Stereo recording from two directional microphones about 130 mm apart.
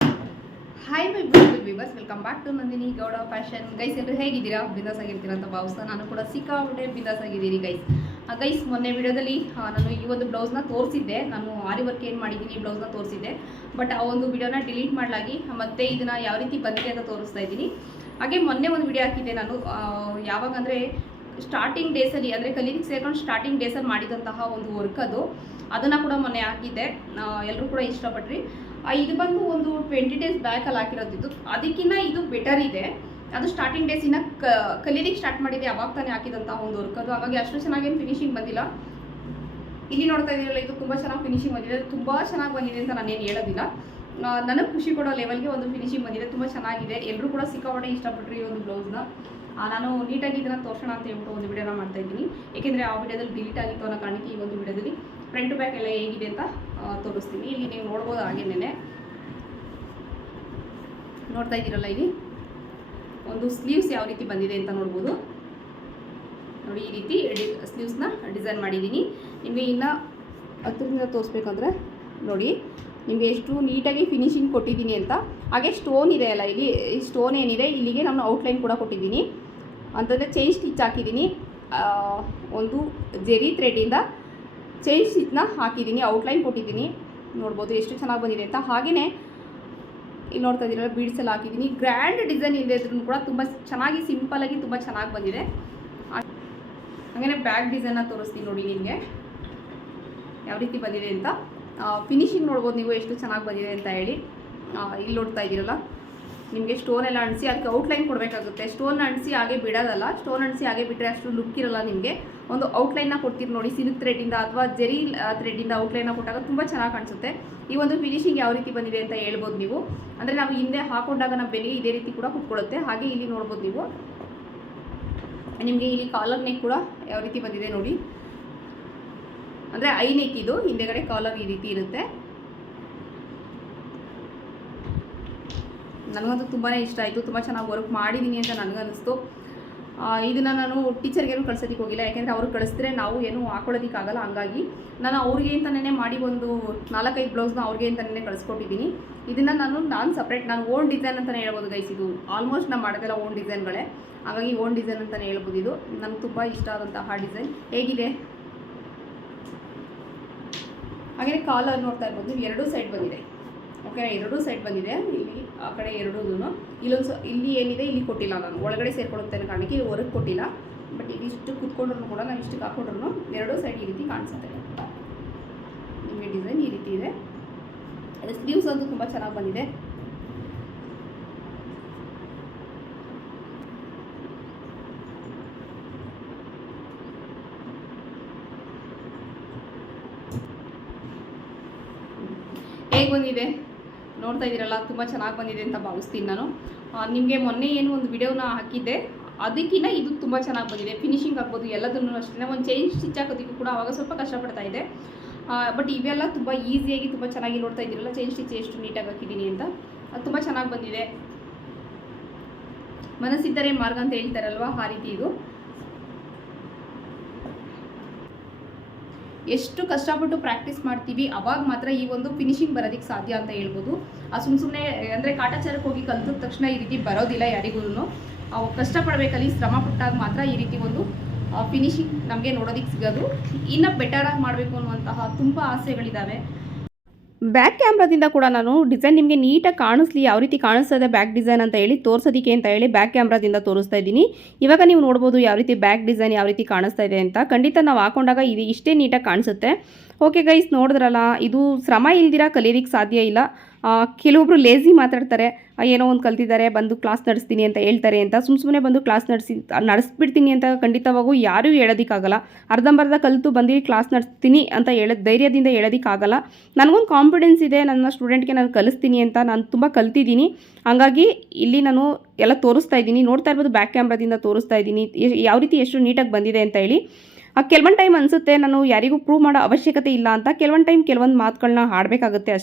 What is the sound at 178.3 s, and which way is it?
A woman's voice, 10° left (ahead or behind).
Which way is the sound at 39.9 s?
10° left (ahead or behind).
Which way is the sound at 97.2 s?
15° left (ahead or behind).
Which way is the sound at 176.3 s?
10° left (ahead or behind).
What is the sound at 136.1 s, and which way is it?
A woman's voice, 20° left (ahead or behind).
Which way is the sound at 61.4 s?
10° left (ahead or behind).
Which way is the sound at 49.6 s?
15° left (ahead or behind).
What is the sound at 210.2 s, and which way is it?
A woman's voice, 5° left (ahead or behind).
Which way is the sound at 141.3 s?
20° left (ahead or behind).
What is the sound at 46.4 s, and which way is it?
A woman's voice, centre (ahead or behind).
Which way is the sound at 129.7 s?
15° left (ahead or behind).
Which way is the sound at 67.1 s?
5° left (ahead or behind).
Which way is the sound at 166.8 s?
15° left (ahead or behind).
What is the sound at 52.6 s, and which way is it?
A woman's voice, 5° left (ahead or behind).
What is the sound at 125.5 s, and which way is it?
A woman's voice, 15° left (ahead or behind).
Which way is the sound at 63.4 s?
10° left (ahead or behind).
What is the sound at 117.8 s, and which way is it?
A woman's voice, 15° left (ahead or behind).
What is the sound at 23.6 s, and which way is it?
A woman's voice, 5° left (ahead or behind).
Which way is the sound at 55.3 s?
5° left (ahead or behind).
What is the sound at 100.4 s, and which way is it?
A woman's voice, 15° left (ahead or behind).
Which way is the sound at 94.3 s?
10° left (ahead or behind).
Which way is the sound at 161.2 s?
15° left (ahead or behind).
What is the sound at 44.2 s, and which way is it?
A woman's voice, 5° left (ahead or behind).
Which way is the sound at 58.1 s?
Centre (ahead or behind).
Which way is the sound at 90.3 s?
15° left (ahead or behind).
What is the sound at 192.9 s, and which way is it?
A woman's voice, 5° left (ahead or behind).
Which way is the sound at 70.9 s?
25° left (ahead or behind).